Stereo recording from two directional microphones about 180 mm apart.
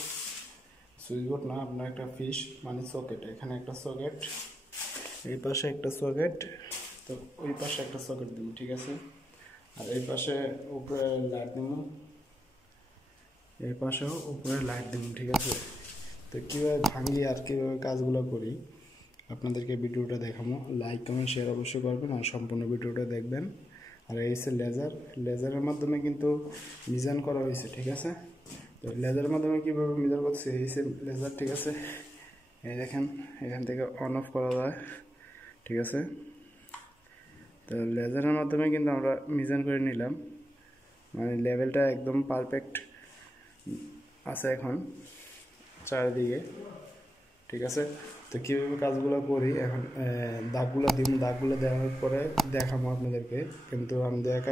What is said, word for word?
Switch board না, আপনার একটা ফিশ মানে সকেট, এখানে একটা সকেট, এই পাশে একটা সকেট, তো ওই পাশে একটা সকেট দিব, ঠিক আছে। আর এই পাশে উপরে লাইট দিব, এই পাশেও উপরে লাইট দিব, ঠিক আছে। তো কীভাবে ভাঙি আর কীভাবে কাজগুলো করি আপনাদেরকে ভিডিওটা দেখাবো। লাইক কমেন্ট শেয়ার অবশ্যই করবেন আর সম্পূর্ণ ভিডিওটা দেখবেন। আর এই হচ্ছে লেজার, লেজারের মাধ্যমে কিন্তু মিজান করা হয়েছে, ঠিক আছে। তো লেজারের মাধ্যমে কীভাবে মিজান করছে, এই হচ্ছে লেজার, ঠিক আছে। এই দেখেন এখান থেকে অন অফ করা যায়, ঠিক আছে। তো লেজারের মাধ্যমে কিন্তু আমরা মিজান করে নিলাম, মানে লেভেলটা একদম পারফেক্ট আছে এখন চারিদিকে, ঠিক আছে। তো কীভাবে কাজগুলো করি এখন দাগগুলো দিন, দাগগুলো দেওয়ার পরে দেখাবো আপনাদেরকে, কিন্তু আমি দেখা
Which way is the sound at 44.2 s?
10° left (ahead or behind).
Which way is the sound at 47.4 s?
15° left (ahead or behind).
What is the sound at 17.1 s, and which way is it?
A man's voice, 15° left (ahead or behind).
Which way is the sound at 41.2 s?
10° left (ahead or behind).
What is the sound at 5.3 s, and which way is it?
A man's voice, 15° left (ahead or behind).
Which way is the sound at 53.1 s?
15° left (ahead or behind).